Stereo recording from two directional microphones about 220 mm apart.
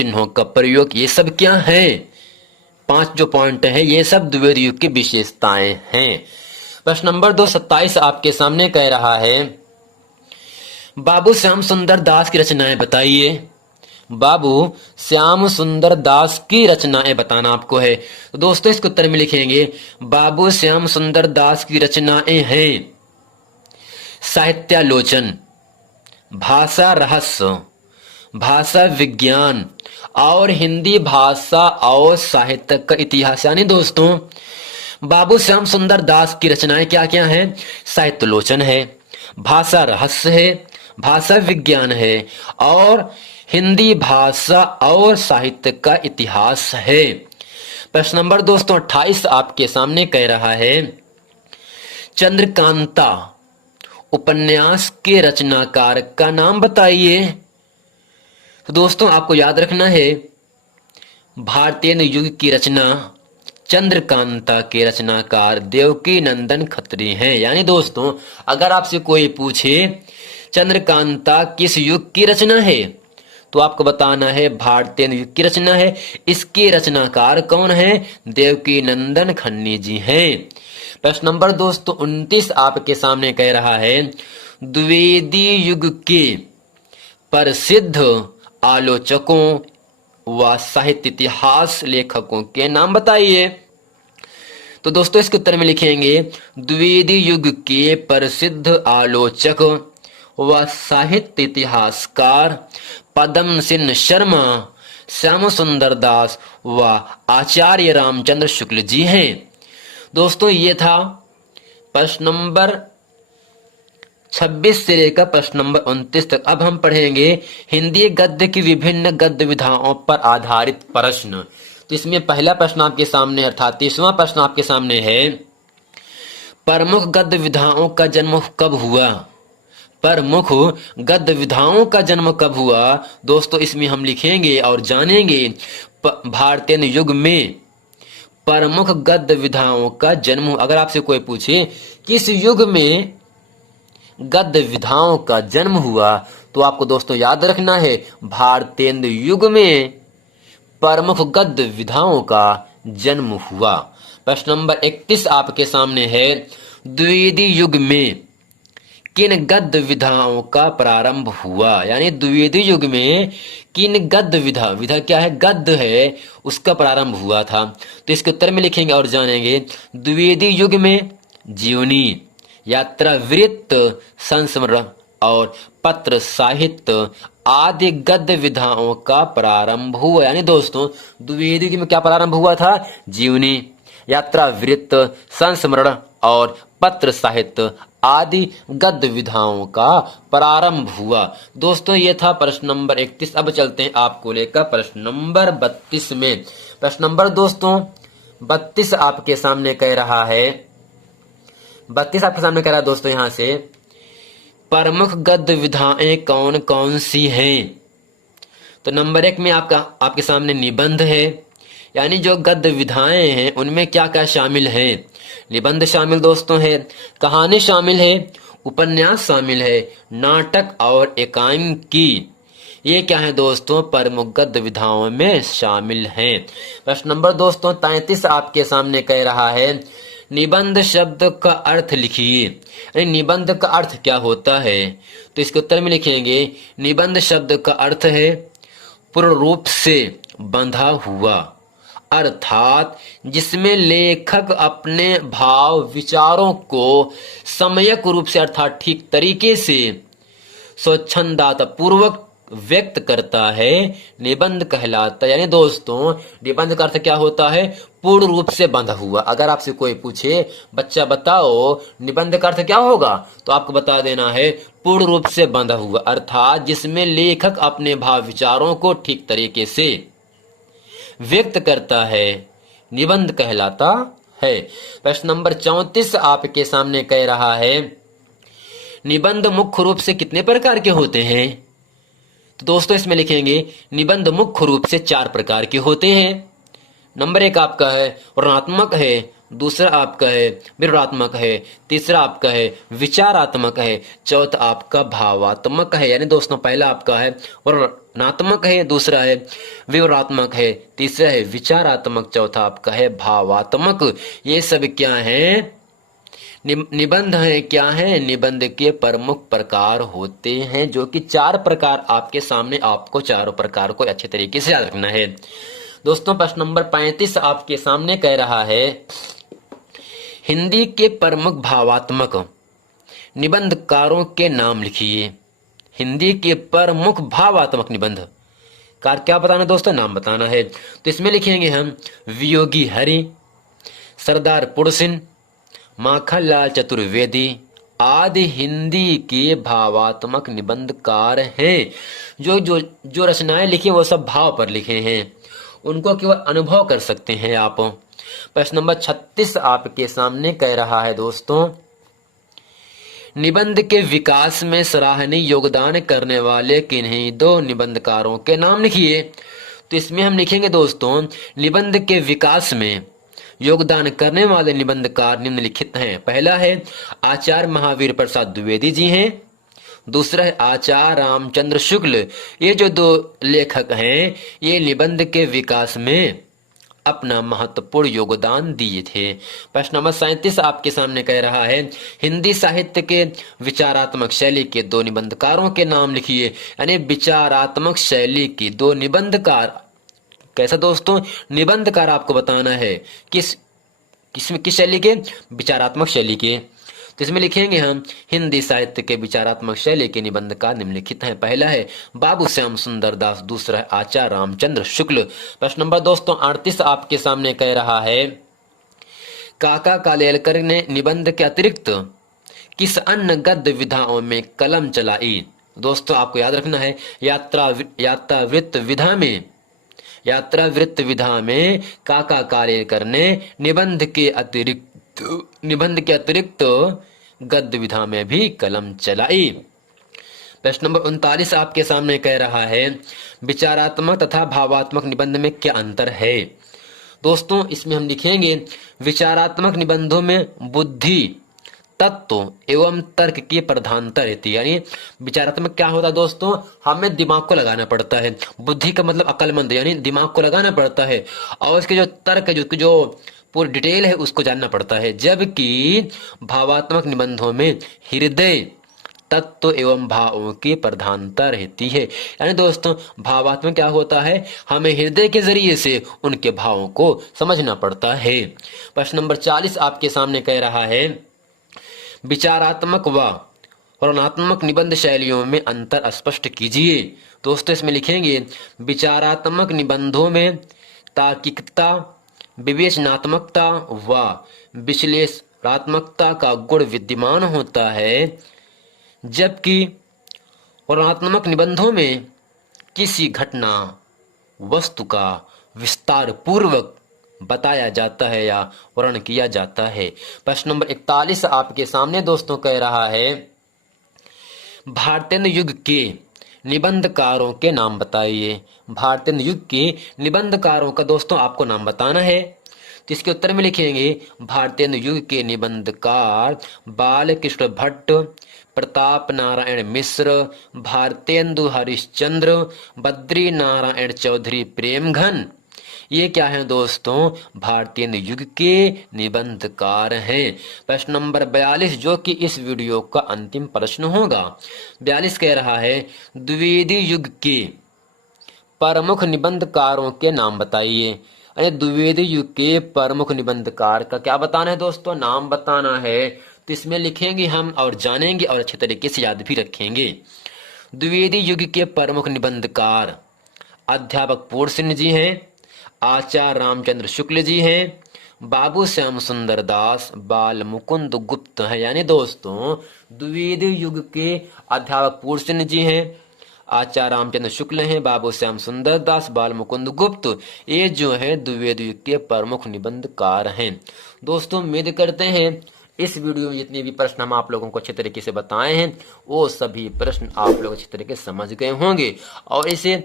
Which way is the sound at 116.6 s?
45° right (ahead or behind).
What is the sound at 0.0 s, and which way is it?
Speech, 40° right (ahead or behind).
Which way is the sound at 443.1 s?
40° right (ahead or behind).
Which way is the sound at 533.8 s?
40° right (ahead or behind).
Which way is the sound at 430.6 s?
45° right (ahead or behind).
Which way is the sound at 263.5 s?
25° right (ahead or behind).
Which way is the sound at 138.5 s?
40° right (ahead or behind).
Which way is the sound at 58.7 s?
45° right (ahead or behind).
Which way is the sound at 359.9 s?
35° right (ahead or behind).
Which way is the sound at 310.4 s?
20° right (ahead or behind).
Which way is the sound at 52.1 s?
40° right (ahead or behind).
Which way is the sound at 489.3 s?
40° right (ahead or behind).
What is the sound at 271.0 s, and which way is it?
A man's voice, 30° right (ahead or behind).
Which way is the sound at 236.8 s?
40° right (ahead or behind).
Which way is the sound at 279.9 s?
35° right (ahead or behind).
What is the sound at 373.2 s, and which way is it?
A man's voice, 40° right (ahead or behind).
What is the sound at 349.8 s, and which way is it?
Speech, 15° right (ahead or behind).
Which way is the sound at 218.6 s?
40° right (ahead or behind).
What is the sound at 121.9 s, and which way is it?
Speech, 20° right (ahead or behind).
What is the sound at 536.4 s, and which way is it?
Speech, 45° right (ahead or behind).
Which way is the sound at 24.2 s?
35° right (ahead or behind).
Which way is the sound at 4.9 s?
20° right (ahead or behind).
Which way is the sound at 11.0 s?
35° right (ahead or behind).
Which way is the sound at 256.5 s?
15° right (ahead or behind).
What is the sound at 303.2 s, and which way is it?
Speech, 40° right (ahead or behind).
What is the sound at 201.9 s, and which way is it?
Speech, 10° right (ahead or behind).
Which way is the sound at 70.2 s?
35° right (ahead or behind).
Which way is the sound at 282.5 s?
35° right (ahead or behind).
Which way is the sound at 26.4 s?
40° right (ahead or behind).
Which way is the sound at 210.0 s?
35° right (ahead or behind).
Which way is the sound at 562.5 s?
10° right (ahead or behind).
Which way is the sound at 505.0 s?
40° right (ahead or behind).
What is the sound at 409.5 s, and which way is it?
Speech, 40° right (ahead or behind).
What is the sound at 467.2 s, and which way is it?
Speech, 20° right (ahead or behind).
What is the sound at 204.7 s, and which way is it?
A man's voice, 35° right (ahead or behind).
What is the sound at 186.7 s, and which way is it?
A man's voice, centre (ahead or behind).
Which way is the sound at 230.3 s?
30° right (ahead or behind).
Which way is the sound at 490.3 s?
45° right (ahead or behind).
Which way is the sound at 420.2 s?
45° right (ahead or behind).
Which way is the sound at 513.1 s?
45° right (ahead or behind).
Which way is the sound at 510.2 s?
40° right (ahead or behind).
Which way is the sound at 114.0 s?
40° right (ahead or behind).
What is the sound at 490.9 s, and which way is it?
Speech, 45° right (ahead or behind).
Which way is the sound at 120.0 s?
20° right (ahead or behind).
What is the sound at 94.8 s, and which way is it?
Speech, 40° right (ahead or behind).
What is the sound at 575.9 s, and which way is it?
A man's voice, 10° right (ahead or behind).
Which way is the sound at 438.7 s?
45° right (ahead or behind).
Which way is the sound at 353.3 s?
45° right (ahead or behind).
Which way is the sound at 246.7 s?
35° right (ahead or behind).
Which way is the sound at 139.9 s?
35° right (ahead or behind).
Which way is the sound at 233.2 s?
20° right (ahead or behind).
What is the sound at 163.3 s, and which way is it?
A man's voice, 25° right (ahead or behind).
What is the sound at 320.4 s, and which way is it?
Speech, 40° right (ahead or behind).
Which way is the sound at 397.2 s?
40° right (ahead or behind).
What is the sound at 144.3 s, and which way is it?
Speech, 25° right (ahead or behind).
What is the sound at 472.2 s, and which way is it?
A man's voice, 40° right (ahead or behind).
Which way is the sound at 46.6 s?
40° right (ahead or behind).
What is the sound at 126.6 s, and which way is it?
A man's voice, 35° right (ahead or behind).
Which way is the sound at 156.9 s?
40° right (ahead or behind).